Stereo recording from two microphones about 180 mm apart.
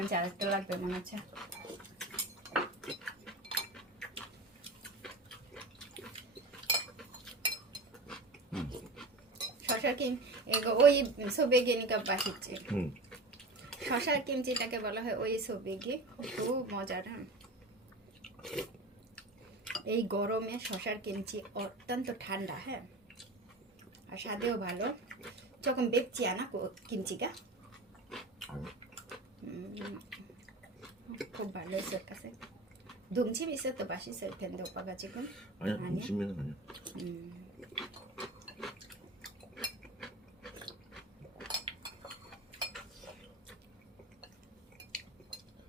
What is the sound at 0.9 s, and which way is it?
Speech, centre (ahead or behind).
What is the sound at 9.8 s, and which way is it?
Speech, 65° right (ahead or behind).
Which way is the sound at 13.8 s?
65° right (ahead or behind).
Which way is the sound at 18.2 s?
5° left (ahead or behind).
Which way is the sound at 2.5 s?
Centre (ahead or behind).